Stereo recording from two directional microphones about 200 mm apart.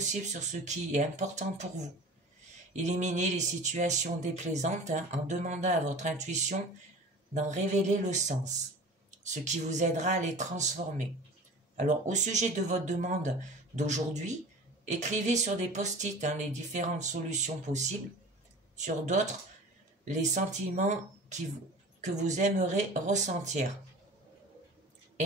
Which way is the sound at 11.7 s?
35° right (ahead or behind).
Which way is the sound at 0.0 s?
35° right (ahead or behind).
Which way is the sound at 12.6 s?
35° right (ahead or behind).